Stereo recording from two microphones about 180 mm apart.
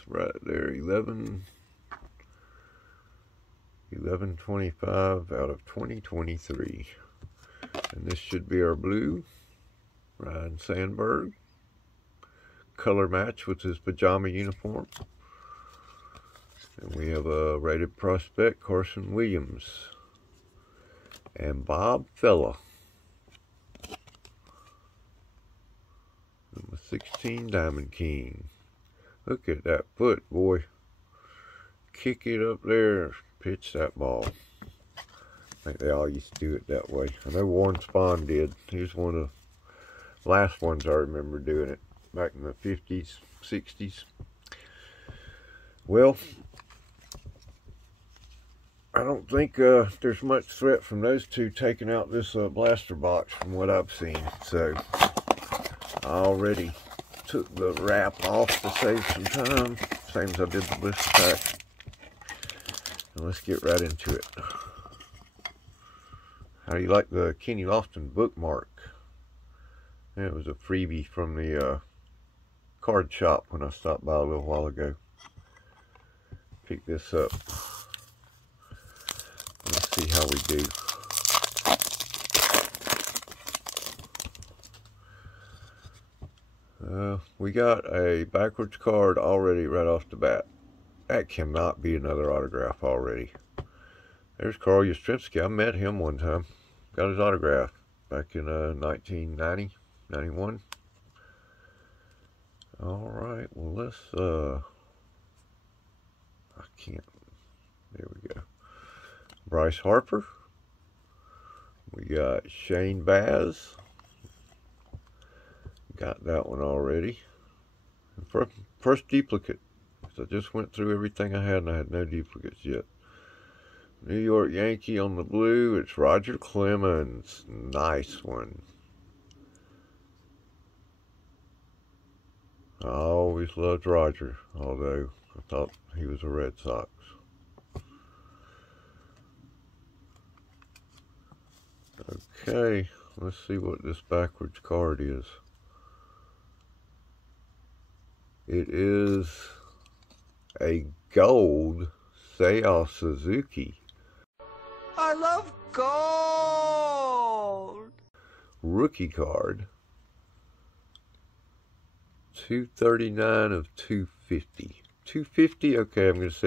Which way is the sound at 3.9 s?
15° right (ahead or behind).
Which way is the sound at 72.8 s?
5° right (ahead or behind).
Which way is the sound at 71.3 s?
5° right (ahead or behind).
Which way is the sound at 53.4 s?
10° right (ahead or behind).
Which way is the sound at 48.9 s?
10° right (ahead or behind).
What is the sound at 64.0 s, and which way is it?
Speech, 30° right (ahead or behind).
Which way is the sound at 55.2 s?
10° right (ahead or behind).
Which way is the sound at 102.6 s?
5° right (ahead or behind).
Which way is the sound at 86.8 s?
Centre (ahead or behind).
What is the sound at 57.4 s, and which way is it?
Speech, 5° right (ahead or behind).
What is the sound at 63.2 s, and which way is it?
Speech, 5° right (ahead or behind).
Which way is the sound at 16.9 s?
Centre (ahead or behind).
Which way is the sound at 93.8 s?
Centre (ahead or behind).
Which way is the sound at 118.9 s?
Centre (ahead or behind).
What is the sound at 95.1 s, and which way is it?
Speech, centre (ahead or behind).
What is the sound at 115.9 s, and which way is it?
Speech, centre (ahead or behind).